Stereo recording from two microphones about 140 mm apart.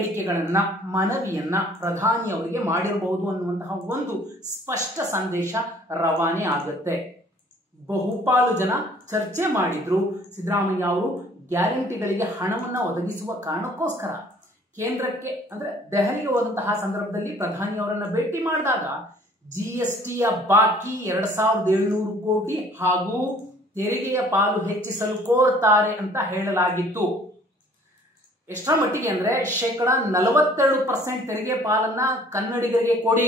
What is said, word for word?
ಹೇಳಿಕೆಗಳನ್ನ ಮನವಿಯನ್ನ ಪ್ರಧಾನಿ ಅವರಿಗೆ ಮಾಡಿರಬಹುದು ಅನ್ನುವಂತಹ ಒಂದು ಸ್ಪಷ್ಟ ಸಂದೇಶ ರವಾನೆ ಆಗುತ್ತೆ. ಬಹುಪಾಲು ಜನ ಚರ್ಚೆ ಮಾಡಿದ್ರು. ಸಿದ್ದರಾಮಯ್ಯ ಅವರು ಗ್ಯಾರಂಟಿಗಳಿಗೆ ಹಣವನ್ನ ಒದಗಿಸುವ ಕಾರಣಕ್ಕೋಸ್ಕರ ಕೇಂದ್ರಕ್ಕೆ ಅಂದ್ರೆ ದೆಹಲಿಗೆ ಹೋದಂತಹ ಸಂದರ್ಭದಲ್ಲಿ ಪ್ರಧಾನಿ ಅವರನ್ನ ಭೇಟಿ ಮಾಡಿದಾಗ ಜಿ ಎಸ್ ಟಿಯ ಬಾಕಿ ಎರಡ್ ಸಾವಿರದ ಏಳ್ನೂರು ಕೋಟಿ ಹಾಗೂ ತೆರಿಗೆಯ ಪಾಲು ಹೆಚ್ಚಿಸಲು ಕೋರ್ತಾರೆ ಅಂತ ಹೇಳಲಾಗಿತ್ತು. ಎಷ್ಟರ ಮಟ್ಟಿಗೆ ಅಂದ್ರೆ ಶೇಕಡ ನಲವತ್ತೆರಡು ಪರ್ಸೆಂಟ್ ತೆರಿಗೆ ಪಾಲನ್ನ ಕನ್ನಡಿಗರಿಗೆ ಕೊಡಿ,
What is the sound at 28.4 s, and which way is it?
Speech, 20° right (ahead or behind).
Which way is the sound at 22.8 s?
20° right (ahead or behind).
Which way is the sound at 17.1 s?
20° right (ahead or behind).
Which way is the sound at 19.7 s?
20° right (ahead or behind).